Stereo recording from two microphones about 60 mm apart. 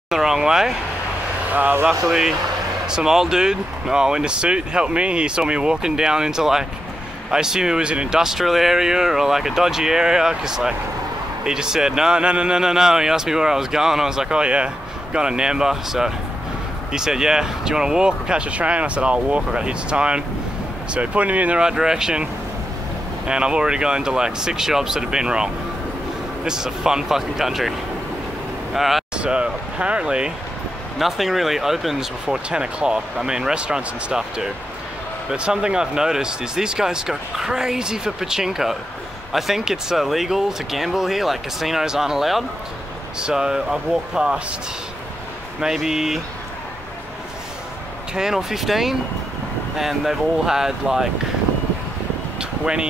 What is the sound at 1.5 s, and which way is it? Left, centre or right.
Speech, right.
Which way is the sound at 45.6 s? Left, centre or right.
Centre.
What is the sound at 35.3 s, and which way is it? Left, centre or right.
Speech, centre.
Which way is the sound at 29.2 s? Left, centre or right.
Centre.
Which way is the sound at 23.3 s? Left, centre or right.
Centre.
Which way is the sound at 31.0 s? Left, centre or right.
Centre.